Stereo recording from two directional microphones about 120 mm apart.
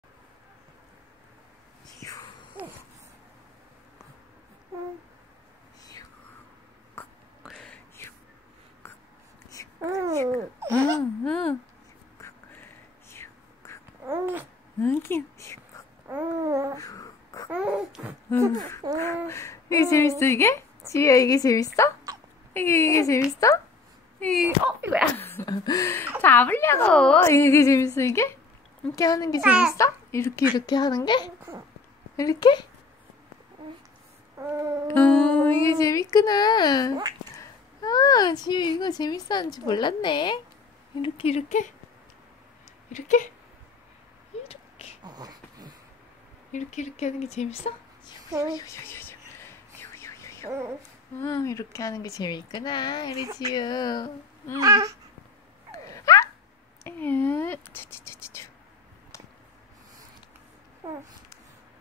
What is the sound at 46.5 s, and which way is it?
Speech, 85° left.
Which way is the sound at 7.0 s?
20° left (ahead or behind).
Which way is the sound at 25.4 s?
30° left (ahead or behind).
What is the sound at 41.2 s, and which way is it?
Speech, 70° left (ahead or behind).